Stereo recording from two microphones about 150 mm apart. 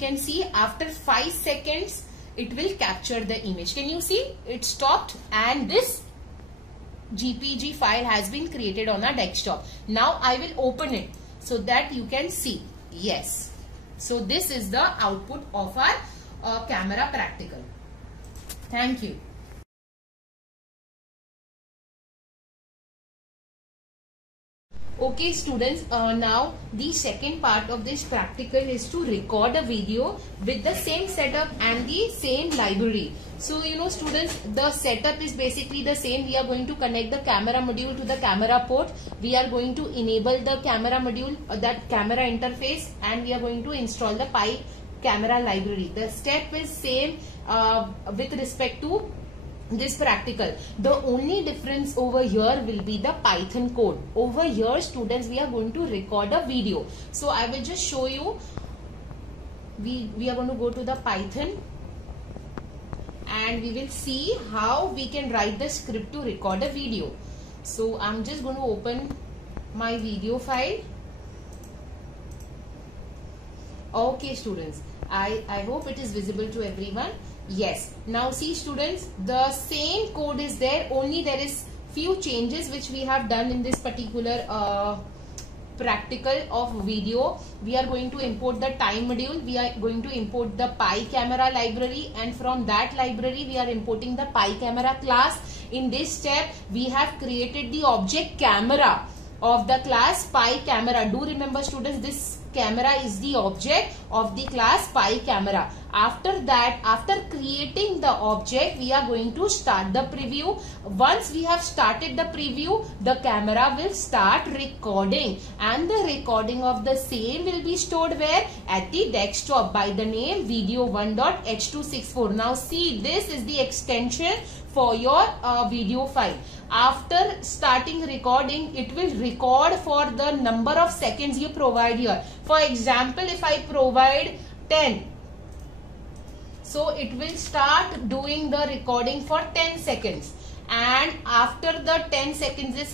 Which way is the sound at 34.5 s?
60° left (ahead or behind).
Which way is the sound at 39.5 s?
65° left (ahead or behind).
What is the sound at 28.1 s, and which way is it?
A woman's voice, 40° left (ahead or behind).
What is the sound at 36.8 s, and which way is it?
A woman's voice, 30° left (ahead or behind).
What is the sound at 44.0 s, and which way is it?
A woman's voice, 50° left (ahead or behind).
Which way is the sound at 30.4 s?
40° left (ahead or behind).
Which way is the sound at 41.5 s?
50° left (ahead or behind).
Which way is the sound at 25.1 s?
35° left (ahead or behind).